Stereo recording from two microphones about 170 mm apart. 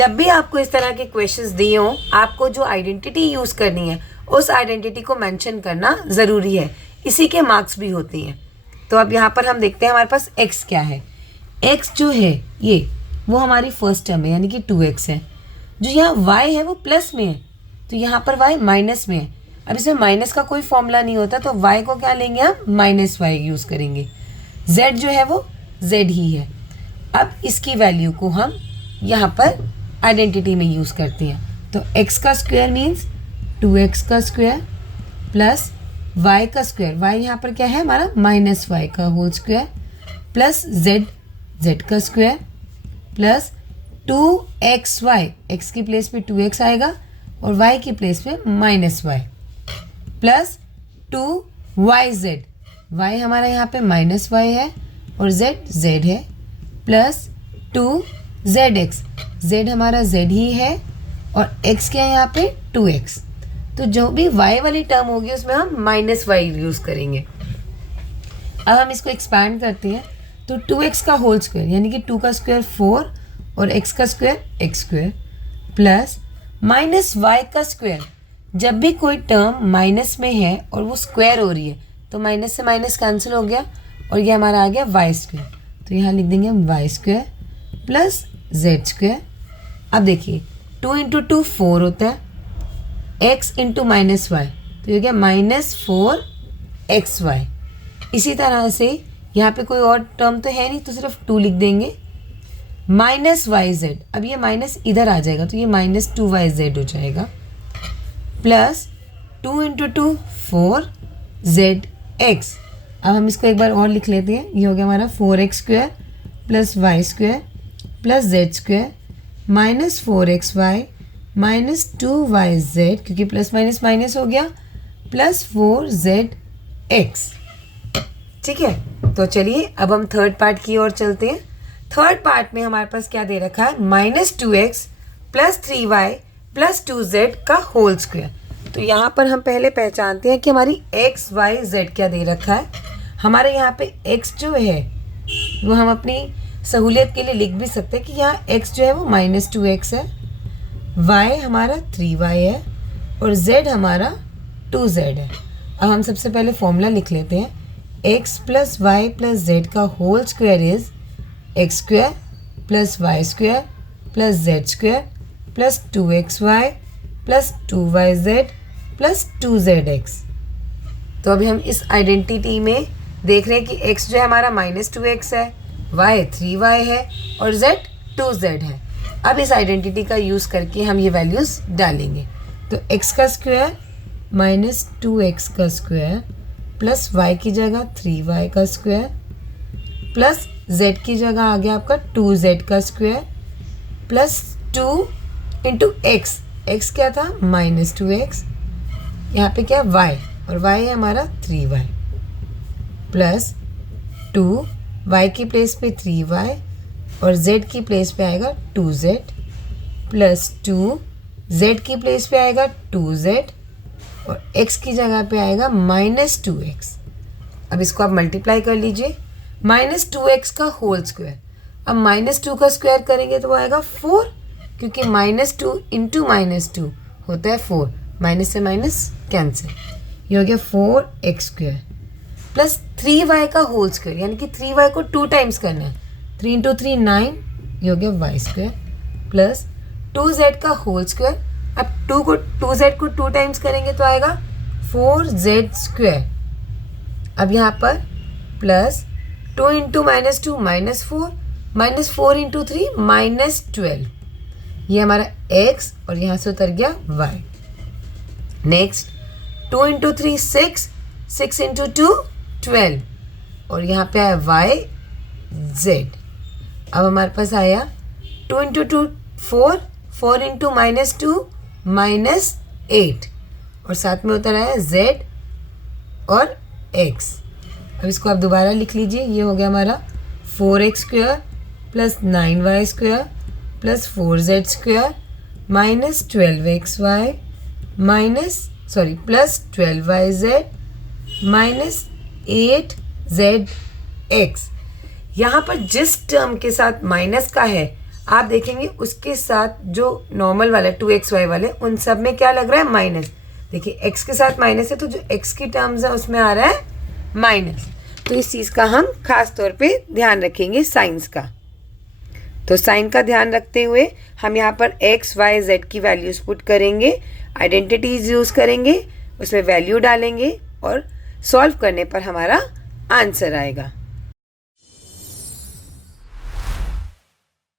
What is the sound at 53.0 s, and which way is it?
A woman's voice, 40° right (ahead or behind).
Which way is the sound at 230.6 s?
40° right (ahead or behind).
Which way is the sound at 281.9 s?
30° right (ahead or behind).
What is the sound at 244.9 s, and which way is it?
A woman's voice, 30° right (ahead or behind).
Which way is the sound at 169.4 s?
35° right (ahead or behind).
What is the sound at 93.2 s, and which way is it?
Speech, 30° right (ahead or behind).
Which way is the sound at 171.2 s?
25° right (ahead or behind).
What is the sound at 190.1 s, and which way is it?
A woman's voice, 35° right (ahead or behind).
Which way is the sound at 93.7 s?
35° right (ahead or behind).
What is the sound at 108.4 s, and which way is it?
A woman's voice, 35° right (ahead or behind).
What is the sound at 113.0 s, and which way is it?
A woman's voice, 40° right (ahead or behind).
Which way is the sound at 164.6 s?
35° right (ahead or behind).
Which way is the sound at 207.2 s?
30° right (ahead or behind).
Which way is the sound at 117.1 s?
45° right (ahead or behind).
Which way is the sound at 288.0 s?
30° right (ahead or behind).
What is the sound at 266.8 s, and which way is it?
A woman's voice, 25° right (ahead or behind).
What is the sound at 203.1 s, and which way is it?
A woman's voice, 35° right (ahead or behind).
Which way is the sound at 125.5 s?
35° right (ahead or behind).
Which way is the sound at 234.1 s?
15° right (ahead or behind).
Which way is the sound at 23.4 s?
30° right (ahead or behind).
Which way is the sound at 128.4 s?
15° right (ahead or behind).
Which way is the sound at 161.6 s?
35° right (ahead or behind).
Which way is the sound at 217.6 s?
25° right (ahead or behind).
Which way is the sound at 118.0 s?
45° right (ahead or behind).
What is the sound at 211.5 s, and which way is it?
A woman's voice, 25° right (ahead or behind).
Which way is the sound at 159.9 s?
35° right (ahead or behind).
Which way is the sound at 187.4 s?
35° right (ahead or behind).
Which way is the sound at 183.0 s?
35° right (ahead or behind).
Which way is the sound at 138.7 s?
35° right (ahead or behind).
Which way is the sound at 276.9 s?
20° right (ahead or behind).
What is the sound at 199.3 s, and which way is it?
A woman's voice, 30° right (ahead or behind).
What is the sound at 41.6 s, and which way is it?
A woman's voice, 40° right (ahead or behind).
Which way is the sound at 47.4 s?
40° right (ahead or behind).